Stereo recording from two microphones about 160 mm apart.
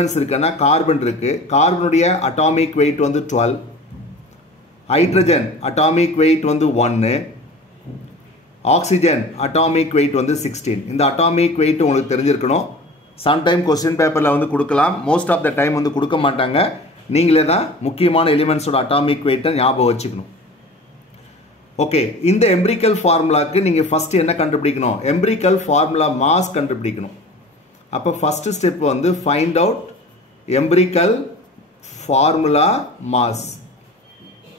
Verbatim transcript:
இருக்குன்னா கார்பன் இருக்கு. கார்பனுடைய atomic wait வந்து டுவெல். ஹைட்ரஜன் அட்டாமிக் வெயிட் வந்து ஒன்று. ஆக்சிஜன் அட்டாமிக் வெயிட் வந்து சிக்ஸ்டீன். இந்த அட்டாமிக் வெயிட் உங்களுக்கு தெரிஞ்சிருக்கணும். சம்டைம் கொஸ்டின் பேப்பரில் வந்து கொடுக்கலாம், மோஸ்ட் ஆஃப் த டைம் வந்து கொடுக்க மாட்டாங்க. நீங்களே தான் முக்கியமான எலிமெண்ட்ஸோட அட்டாமிக் வெயிட்டை ஞாபகம் வச்சுக்கணும். ஓகே, இந்த எம்பிரிக்கல் ஃபார்முலாக்கு நீங்கள் ஃபர்ஸ்ட் என்ன கண்டுபிடிக்கணும்? எம்பிரிக்கல் ஃபார்முலா மாஸ் கண்டுபிடிக்கணும். அப்போ ஃபர்ஸ்ட் ஸ்டெப் வந்து find out empirical formula mass.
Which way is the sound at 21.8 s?
40° left (ahead or behind).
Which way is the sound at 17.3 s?
40° left (ahead or behind).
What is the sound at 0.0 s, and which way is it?
A man's voice, 45° left (ahead or behind).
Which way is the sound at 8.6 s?
45° left (ahead or behind).